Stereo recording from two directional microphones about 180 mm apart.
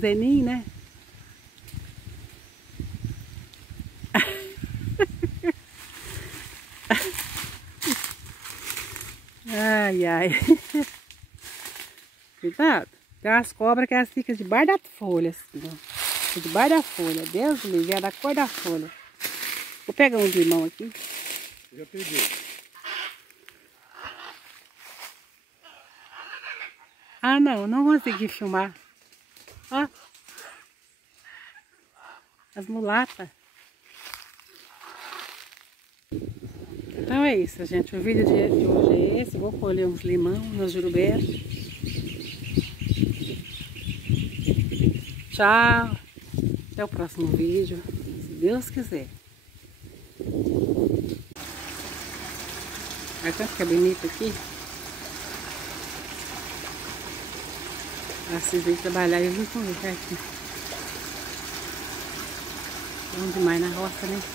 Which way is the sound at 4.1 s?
10° left (ahead or behind).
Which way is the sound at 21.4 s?
45° left (ahead or behind).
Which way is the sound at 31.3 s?
10° left (ahead or behind).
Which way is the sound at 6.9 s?
Centre (ahead or behind).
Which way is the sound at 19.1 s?
20° left (ahead or behind).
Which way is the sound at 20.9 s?
50° left (ahead or behind).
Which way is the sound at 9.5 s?
10° left (ahead or behind).